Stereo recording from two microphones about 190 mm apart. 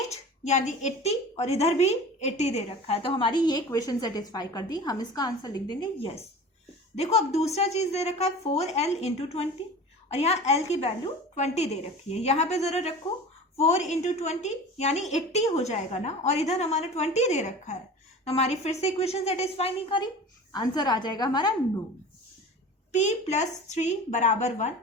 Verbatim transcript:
यानी अस्सी और इधर भी अस्सी दे रखा है, तो हमारी ये इक्वेशन सेटिस्फाई कर दी, हम इसका आंसर लिख देंगे यस। देखो अब दूसरा चीज दे रखा है फोर एल इंटू ट्वेंटी और यहाँ एल की वैल्यू ट्वेंटी दे रखी है, यहाँ पे जरा रखो फोर इंटू ट्वेंटी यानी अस्सी हो जाएगा ना, और इधर हमारा ट्वेंटी दे रखा है, तो हमारी फिर से इक्वेशन सेटिस्फाई नहीं करी, आंसर आ जाएगा हमारा नो। p प्लस थ्री बराबर वन,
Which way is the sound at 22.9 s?
40° left (ahead or behind).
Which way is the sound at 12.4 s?
35° left (ahead or behind).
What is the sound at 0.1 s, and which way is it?
A woman's voice, 35° left (ahead or behind).